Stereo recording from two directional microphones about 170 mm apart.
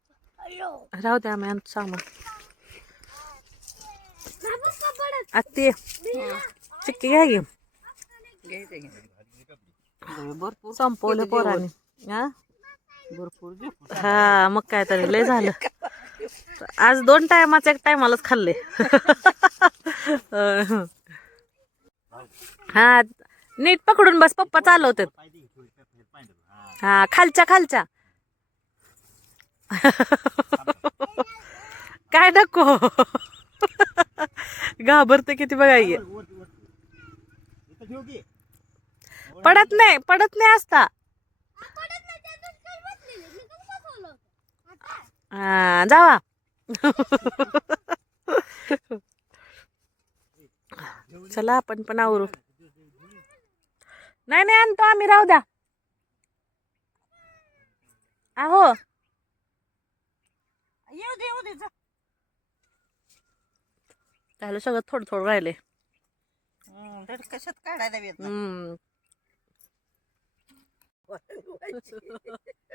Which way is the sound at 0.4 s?
30° right (ahead or behind).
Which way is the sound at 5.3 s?
15° left (ahead or behind).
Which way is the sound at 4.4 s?
45° right (ahead or behind).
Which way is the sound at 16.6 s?
5° left (ahead or behind).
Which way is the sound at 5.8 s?
55° right (ahead or behind).